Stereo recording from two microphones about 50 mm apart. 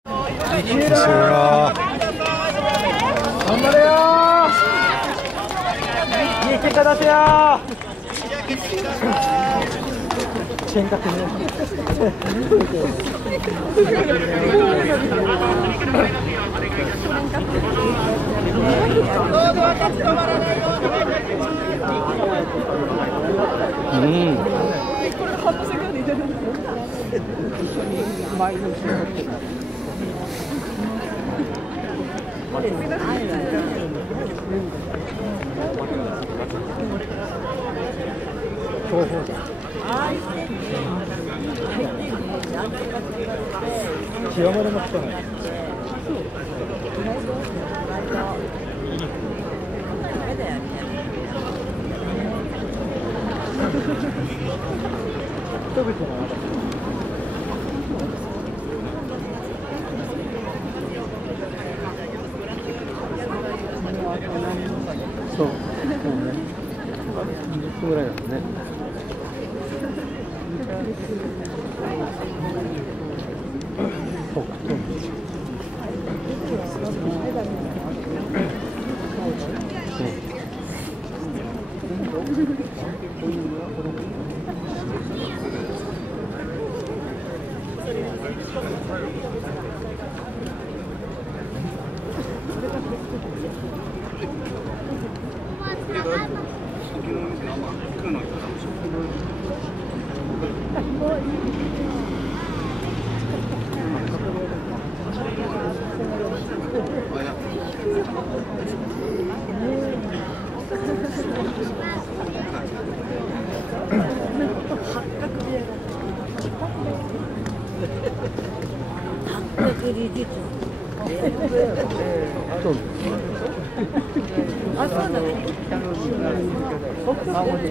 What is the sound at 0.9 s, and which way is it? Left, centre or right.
Speech, centre.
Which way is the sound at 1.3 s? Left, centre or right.
Centre.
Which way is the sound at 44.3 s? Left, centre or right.
Right.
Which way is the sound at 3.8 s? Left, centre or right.
Centre.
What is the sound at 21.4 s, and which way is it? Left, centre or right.
Chatter, right.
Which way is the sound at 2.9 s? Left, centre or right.
Centre.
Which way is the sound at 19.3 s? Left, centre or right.
Right.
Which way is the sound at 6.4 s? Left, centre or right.
Left.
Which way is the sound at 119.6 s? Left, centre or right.
Left.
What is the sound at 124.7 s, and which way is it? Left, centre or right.
Speech, right.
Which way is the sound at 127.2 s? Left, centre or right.
Right.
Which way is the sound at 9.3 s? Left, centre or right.
Centre.